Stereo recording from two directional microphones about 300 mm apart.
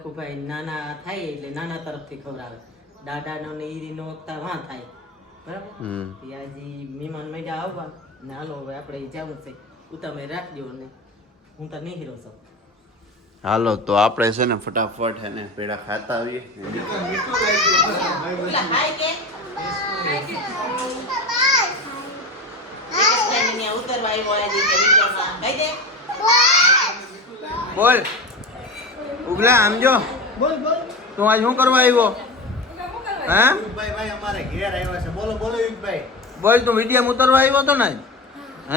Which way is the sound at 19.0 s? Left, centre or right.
Centre.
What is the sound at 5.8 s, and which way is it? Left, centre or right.
Speech, centre.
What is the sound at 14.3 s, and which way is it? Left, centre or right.
Speech, right.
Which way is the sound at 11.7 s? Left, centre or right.
Centre.